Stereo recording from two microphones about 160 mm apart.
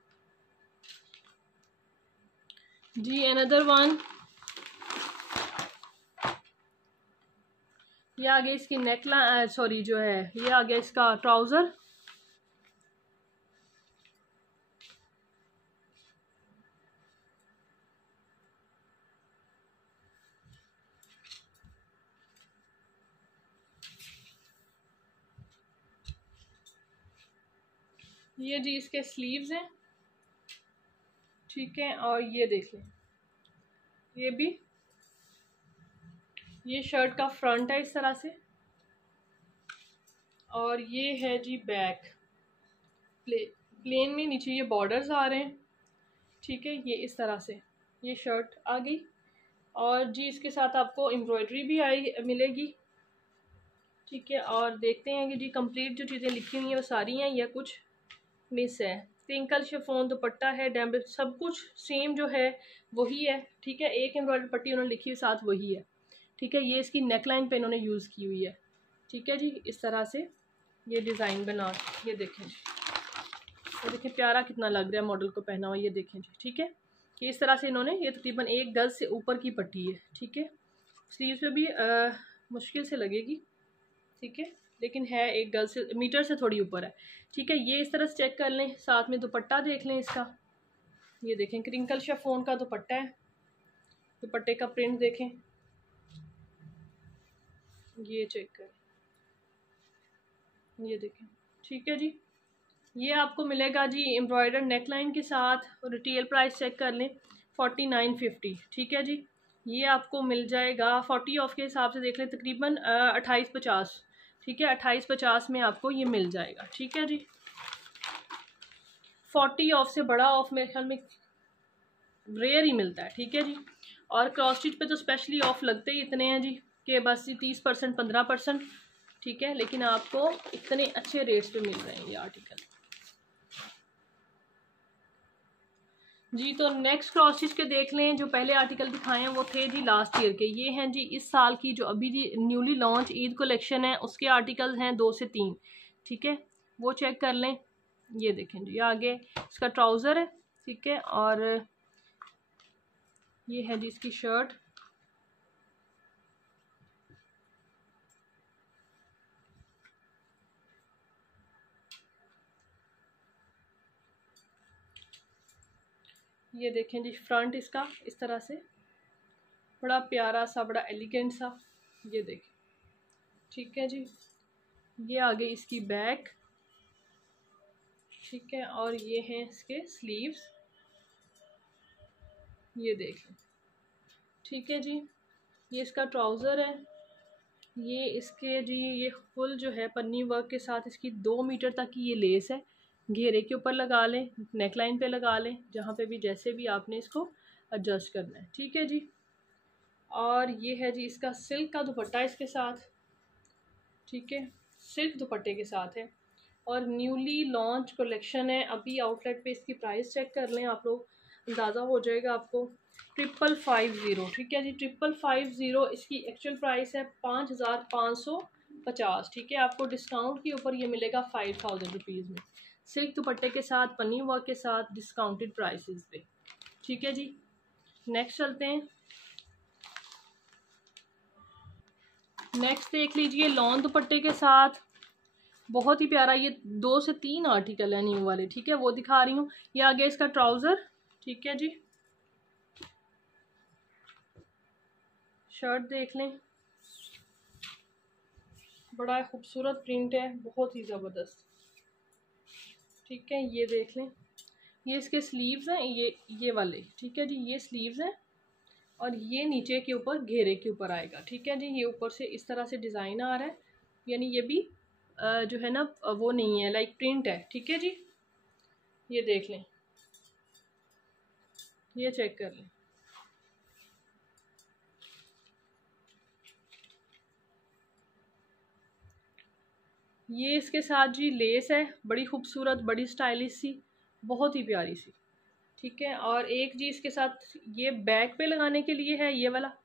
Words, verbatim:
जी another one, ये आ गया इसकी नेकला सॉरी जो है ये आ गया इसका ट्राउजर। ये जी इसके स्लीव्स हैं, ठीक है। और ये देख लें, ये भी ये शर्ट का फ्रंट है इस तरह से, और ये है जी बैक प्ले प्लेन में, नीचे ये बॉर्डर्स आ रहे हैं, ठीक है। ये इस तरह से ये शर्ट आ गई, और जी इसके साथ आपको एम्ब्रॉयडरी भी आई मिलेगी, ठीक है। और देखते हैं कि जी कंप्लीट जो चीज़ें लिखी हुई हैं वो सारी हैं या कुछ मिस है। क्रिंकल शिफॉन दुपट्टा है, डैम्बर सब कुछ सेम जो है वही है, ठीक है। एक एम्ब्रॉयडरी पट्टी उन्होंने लिखी हुई साथ वही है, ठीक है। ये इसकी नेकलाइन पे इन्होंने यूज़ की हुई है, ठीक है जी। इस तरह से ये डिज़ाइन बना, ये देखें जी, ये देखें प्यारा कितना लग रहा है मॉडल को पहना हुआ, ये देखें जी, ठीक है। कि इस तरह से इन्होंने ये तकरीबन एक गज से ऊपर की पट्टी है, ठीक है। स्लीव्स पे भी आ, मुश्किल से लगेगी, ठीक है, लेकिन है एक गज से मीटर से थोड़ी ऊपर है, ठीक है। ये इस तरह से चेक कर लें, साथ में दुपट्टा देख लें इसका, ये देखें क्रिंकल शिफॉन का दुपट्टा है, दुपट्टे का प्रिंट देखें, ये चेक करें, ये देखें, ठीक है जी। ये आपको मिलेगा जी एम्ब्रॉयडर नेकलाइन के साथ, और रिटेल प्राइस चेक कर लें फोर्टी नाइन फिफ्टी, ठीक है जी। ये आपको मिल जाएगा फोर्टी ऑफ के हिसाब से देख लें तकरीबन अट्ठाईस पचास, ठीक है। अट्ठाईस पचास में आपको ये मिल जाएगा, ठीक है जी। फोर्टी ऑफ से बड़ा ऑफ मेरे ख्याल में रेयर ही मिलता है, ठीक है जी। और क्रॉस स्टिच पे तो स्पेशली ऑफ लगते ही इतने हैं जी कि बस ये तीस परसेंट पंद्रह परसेंट, ठीक है। लेकिन आपको इतने अच्छे रेट्स पे मिल रहे हैं ये आर्टिकल जी। तो नेक्स्ट क्रॉस स्टिच के देख लें, जो पहले आर्टिकल दिखाए हैं वो थे जी लास्ट ईयर के, ये हैं जी इस साल की जो अभी जी न्यूली लॉन्च ईद कलेक्शन है उसके आर्टिकल्स हैं दो से तीन, ठीक है, वो चेक कर लें। ये देखें जी, आगे इसका ट्राउज़र है, ठीक है, और ये है जी इसकी शर्ट, ये देखें जी फ्रंट इसका इस तरह से बड़ा प्यारा सा, बड़ा एलिगेंट सा, ये देखें, ठीक है जी। ये आगे इसकी बैक, ठीक है, और ये हैं इसके स्लीव्स, ये देखें, ठीक है जी। ये इसका ट्राउज़र है, ये इसके जी ये फुल जो है पन्नी वर्क के साथ इसकी दो मीटर तक की ये लेस है, घेरे के ऊपर लगा लें, नेकलाइन पे लगा लें, जहाँ पे भी जैसे भी आपने इसको एडजस्ट करना है, ठीक है जी। और ये है जी इसका सिल्क का दुपट्टा इसके साथ, ठीक है, सिल्क दुपट्टे के साथ है, और न्यूली लॉन्च कलेक्शन है अभी आउटलेट पे। इसकी प्राइस चेक कर लें आप लोग, अंदाज़ा हो जाएगा आपको, ट्रिपल फाइव ज़ीरो, ठीक है जी, ट्रिपल फाइव ज़ीरो इसकी एक्चुअल प्राइस है पाँच हज़ार पाँच सौ पचास, ठीक है। आपको डिस्काउंट के ऊपर ये मिलेगा फाइव थाउजेंड रुपीज़ में, सिल्क दुपट्टे के साथ, पन्नी वर्क के साथ, डिस्काउंटेड प्राइसेस पे, ठीक है जी। नेक्स्ट चलते हैं, नेक्स्ट देख लीजिए लॉन दुपट्टे के साथ, बहुत ही प्यारा, ये दो से तीन आर्टिकल है न्यू वाले, ठीक है, वो दिखा रही हूँ। ये आगे इसका ट्राउज़र, ठीक है जी, शर्ट देख लें, बड़ा खूबसूरत प्रिंट है, बहुत ही ज़बरदस्त, ठीक है। ये देख लें, ये इसके स्लीव्स हैं, ये ये वाले, ठीक है जी, ये स्लीव्स हैं, और ये नीचे के ऊपर घेरे के ऊपर आएगा, ठीक है जी। ये ऊपर से इस तरह से डिज़ाइन आ रहा है, यानी ये भी आ, जो है ना वो नहीं है, लाइक प्रिंट है, ठीक है जी। ये देख लें, ये चेक कर लें, ये इसके साथ जी लेस है, बड़ी खूबसूरत, बड़ी स्टाइलिश सी, बहुत ही प्यारी सी, ठीक है। और एक जी इसके साथ ये बैक पे लगाने के लिए है, ये वाला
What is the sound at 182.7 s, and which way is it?
Speech, 5° right (ahead or behind).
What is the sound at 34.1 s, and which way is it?
A woman's voice, 15° right (ahead or behind).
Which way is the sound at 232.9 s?
40° right (ahead or behind).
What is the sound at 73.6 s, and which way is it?
A woman's voice, 10° right (ahead or behind).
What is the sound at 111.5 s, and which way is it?
Speech, 10° right (ahead or behind).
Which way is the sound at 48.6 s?
30° right (ahead or behind).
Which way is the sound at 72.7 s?
20° right (ahead or behind).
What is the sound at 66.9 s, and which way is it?
A woman's voice, 15° right (ahead or behind).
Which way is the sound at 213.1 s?
15° right (ahead or behind).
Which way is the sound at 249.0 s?
Centre (ahead or behind).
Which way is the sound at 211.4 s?
5° left (ahead or behind).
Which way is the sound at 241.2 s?
Centre (ahead or behind).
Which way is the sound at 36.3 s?
5° right (ahead or behind).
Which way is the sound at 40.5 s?
Centre (ahead or behind).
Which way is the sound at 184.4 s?
30° right (ahead or behind).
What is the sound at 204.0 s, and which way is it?
A woman's voice, 5° right (ahead or behind).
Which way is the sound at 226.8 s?
5° right (ahead or behind).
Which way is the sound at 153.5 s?
15° right (ahead or behind).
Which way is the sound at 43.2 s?
Centre (ahead or behind).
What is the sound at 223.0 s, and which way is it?
Speech, 20° right (ahead or behind).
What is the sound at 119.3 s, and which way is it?
Speech, 10° right (ahead or behind).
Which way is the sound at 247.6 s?
5° left (ahead or behind).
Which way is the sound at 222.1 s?
15° right (ahead or behind).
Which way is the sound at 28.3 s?
Centre (ahead or behind).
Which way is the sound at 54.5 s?
5° left (ahead or behind).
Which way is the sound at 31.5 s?
10° right (ahead or behind).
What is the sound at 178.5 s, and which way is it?
A woman's voice, 5° right (ahead or behind).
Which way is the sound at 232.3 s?
25° right (ahead or behind).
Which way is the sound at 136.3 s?
35° right (ahead or behind).